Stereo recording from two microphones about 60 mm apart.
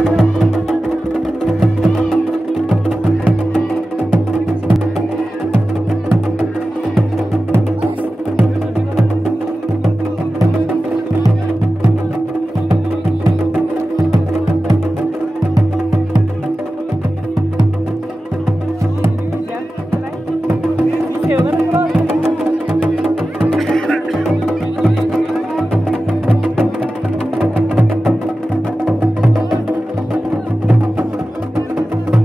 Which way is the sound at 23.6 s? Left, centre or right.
Centre.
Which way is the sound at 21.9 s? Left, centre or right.
Centre.